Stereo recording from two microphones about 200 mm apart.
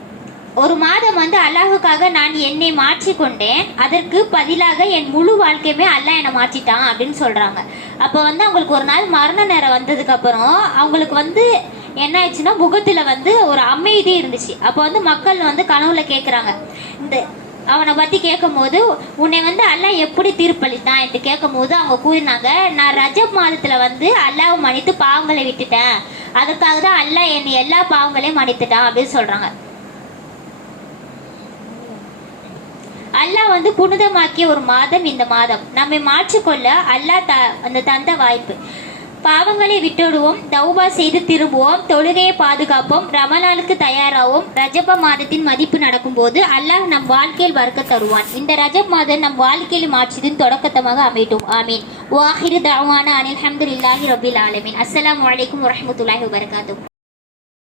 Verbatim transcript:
ஒரு மாதம் வந்து அல்லாஹுக்காக நான் என்னை மாற்றி கொண்டேன், அதற்கு பதிலாக என் முழு வாழ்க்கையுமே அல்லாஹ் என்னை மாற்றிட்டான் அப்படின்னு சொல்கிறாங்க. அப்போ வந்து அவங்களுக்கு ஒரு நாள் மரண நேரம் வந்ததுக்கப்புறம் அவங்களுக்கு வந்து என்ன ஆயிடுச்சுன்னா முகத்தில் வந்து ஒரு அமைதி இருந்துச்சு. அப்போ வந்து மக்கள் வந்து கனவுல கேட்குறாங்க, இந்த அவனை பற்றி கேட்கும் போது உன்னை வந்து அல்லாஹ் எப்படி தீர்ப்பளித்தான் என்று கேட்கும் போது அவங்க கூறினாங்க, நான் ரஜப் மாதத்தில் வந்து அல்லாஹ் மன்னித்து பாவங்களை விட்டுட்டேன், அதுக்காக தான் அல்லாஹ் என்னை எல்லா பாவங்களையும் மன்னித்துட்டான் அப்படின்னு சொல்கிறாங்க. அல்லாஹ் வந்து புனிதமாக்கிய ஒரு மாதம் இந்த மாதம். நம்மை மாற்றிக்கொள்ள அல்லாஹ் த அந்த தந்த வாய்ப்பு. பாவங்களை விட்டுடுவோம், தௌபா செய்து திரும்புவோம், தொழுகையை பாதுகாப்போம், ரமலானுக்கு தயாராகும். ரஜப மாதத்தின் மதிப்பு நடக்கும்போது அல்லாஹ் நம் வாழ்க்கையில் வர்க்க தருவான். இந்த ரஜப் மாதம் நம் வாழ்க்கையில் மாற்றியதின் தொடக்கத்தமாக அமையட்டும். ஆமீன். வாஹிரு தஅவானா அல்ஹம்துலில்லாஹி ரப்பில் ஆலமீன். அஸ்ஸலாமு அலைக்கும் வரஹ்மத்துல்லாஹி வபரகாத்துஹு.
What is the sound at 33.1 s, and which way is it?
A woman's voice, 35° left (ahead or behind).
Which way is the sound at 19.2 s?
35° left (ahead or behind).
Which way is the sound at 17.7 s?
35° left (ahead or behind).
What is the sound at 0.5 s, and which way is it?
A woman's voice, 35° left (ahead or behind).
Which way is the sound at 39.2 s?
35° left (ahead or behind).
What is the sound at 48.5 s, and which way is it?
A woman's voice, 25° left (ahead or behind).